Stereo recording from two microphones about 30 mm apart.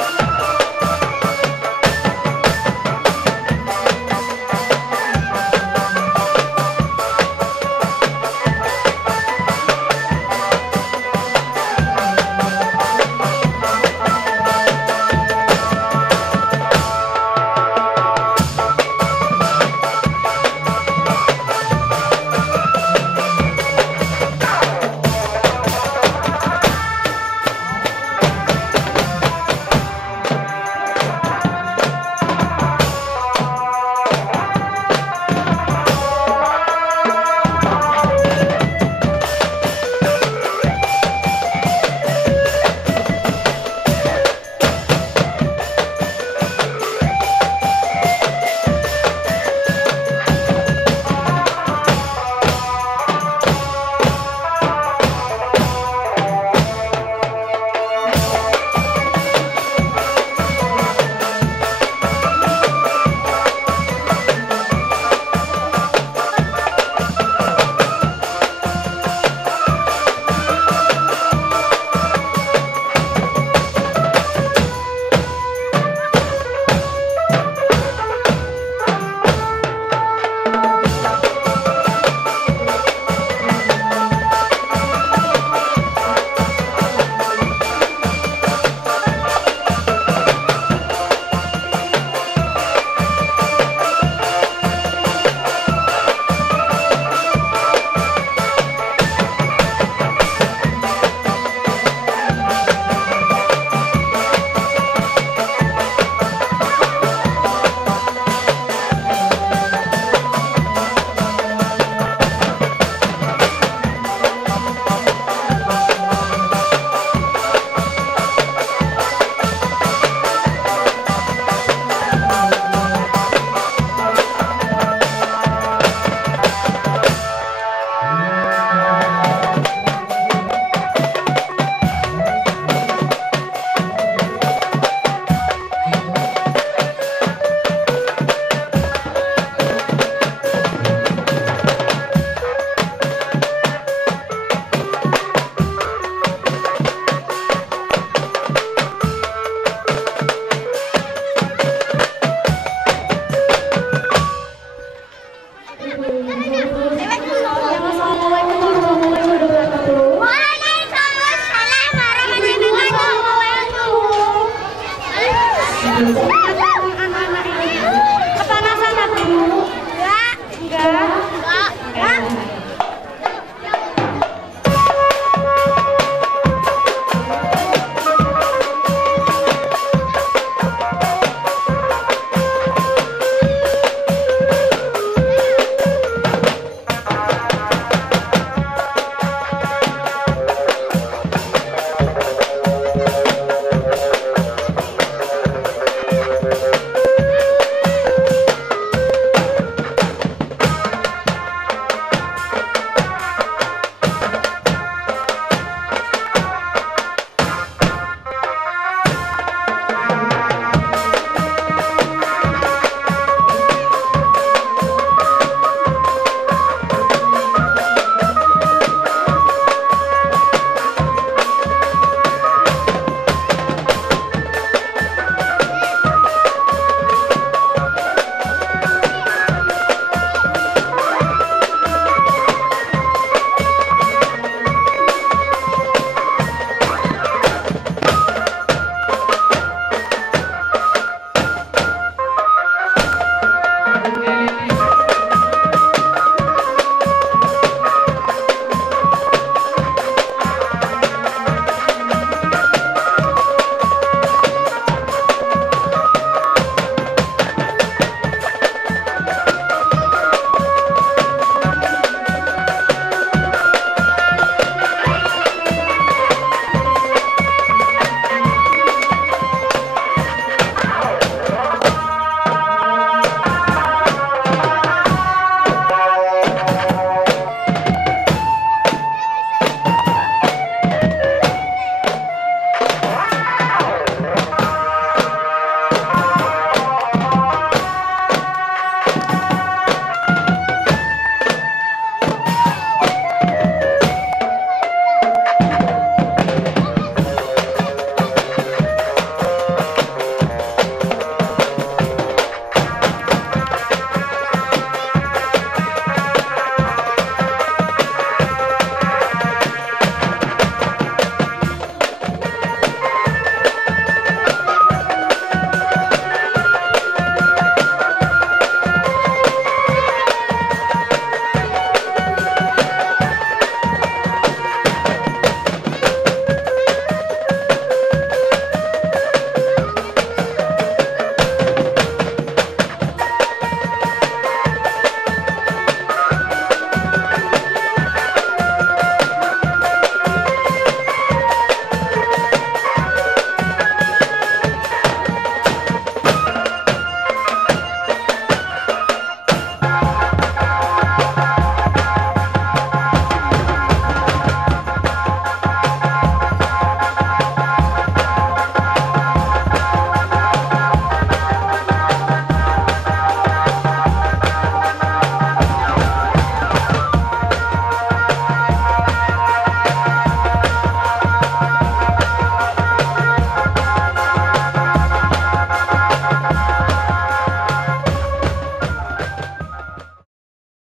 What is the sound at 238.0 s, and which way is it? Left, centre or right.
Music, left.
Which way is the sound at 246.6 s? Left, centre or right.
Left.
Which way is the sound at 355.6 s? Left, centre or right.
Left.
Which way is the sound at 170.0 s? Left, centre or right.
Left.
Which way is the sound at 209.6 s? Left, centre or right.
Centre.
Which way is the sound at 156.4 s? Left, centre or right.
Centre.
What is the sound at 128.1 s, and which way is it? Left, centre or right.
Music, centre.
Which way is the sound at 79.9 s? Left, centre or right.
Left.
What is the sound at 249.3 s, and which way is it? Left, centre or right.
Music, left.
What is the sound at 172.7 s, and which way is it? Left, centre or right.
Music, left.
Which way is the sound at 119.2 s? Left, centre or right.
Left.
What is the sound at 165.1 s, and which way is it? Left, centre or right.
Crowd, centre.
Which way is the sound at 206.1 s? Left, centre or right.
Left.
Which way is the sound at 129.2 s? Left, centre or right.
Left.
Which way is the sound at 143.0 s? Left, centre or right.
Left.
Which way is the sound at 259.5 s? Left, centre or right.
Left.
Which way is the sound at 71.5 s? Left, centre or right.
Left.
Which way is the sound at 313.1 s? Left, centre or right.
Left.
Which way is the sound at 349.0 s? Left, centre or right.
Left.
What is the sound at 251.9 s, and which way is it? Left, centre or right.
Music, left.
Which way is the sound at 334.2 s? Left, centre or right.
Left.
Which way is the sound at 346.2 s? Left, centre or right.
Left.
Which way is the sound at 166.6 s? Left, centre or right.
Left.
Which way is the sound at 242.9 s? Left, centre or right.
Centre.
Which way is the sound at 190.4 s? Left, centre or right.
Left.